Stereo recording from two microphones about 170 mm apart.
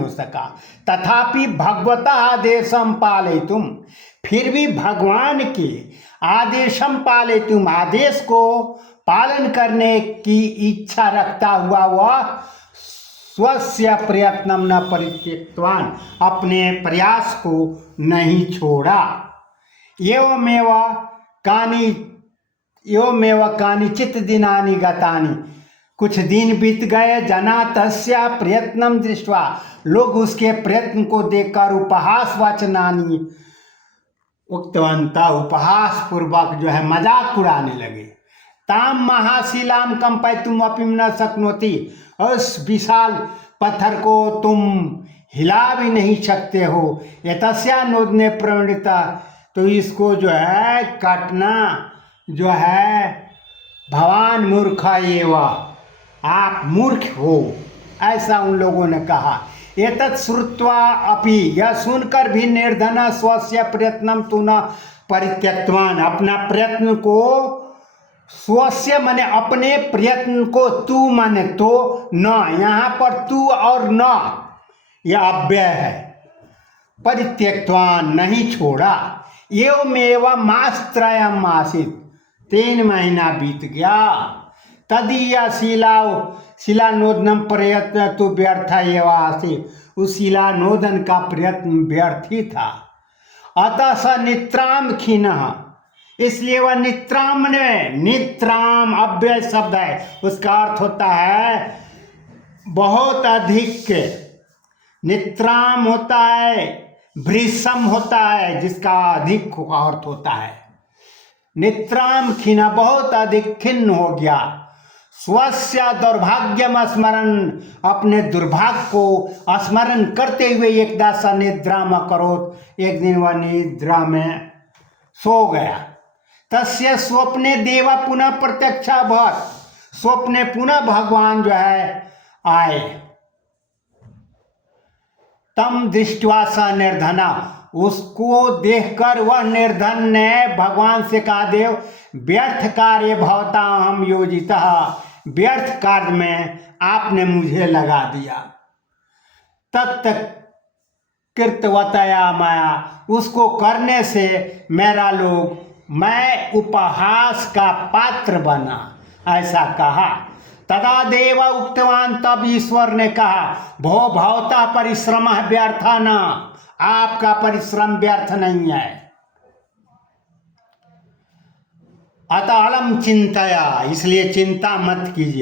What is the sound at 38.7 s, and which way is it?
A man's voice, 45° left (ahead or behind).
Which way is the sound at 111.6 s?
45° left (ahead or behind).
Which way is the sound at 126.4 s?
55° left (ahead or behind).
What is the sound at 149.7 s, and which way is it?
Speech, 45° left (ahead or behind).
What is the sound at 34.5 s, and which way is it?
A man's voice, 40° left (ahead or behind).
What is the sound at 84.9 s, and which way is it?
A man's voice, 45° left (ahead or behind).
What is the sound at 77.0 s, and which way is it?
A man's voice, 40° left (ahead or behind).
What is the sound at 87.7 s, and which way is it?
A man's voice, 35° left (ahead or behind).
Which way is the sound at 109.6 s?
40° left (ahead or behind).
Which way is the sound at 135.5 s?
50° left (ahead or behind).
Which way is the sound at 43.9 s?
35° left (ahead or behind).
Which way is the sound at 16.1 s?
50° left (ahead or behind).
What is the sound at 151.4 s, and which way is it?
Speech, 35° left (ahead or behind).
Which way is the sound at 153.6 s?
50° left (ahead or behind).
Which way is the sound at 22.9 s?
35° left (ahead or behind).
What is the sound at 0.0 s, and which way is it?
A man's voice, 45° left (ahead or behind).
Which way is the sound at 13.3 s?
40° left (ahead or behind).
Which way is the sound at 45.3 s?
45° left (ahead or behind).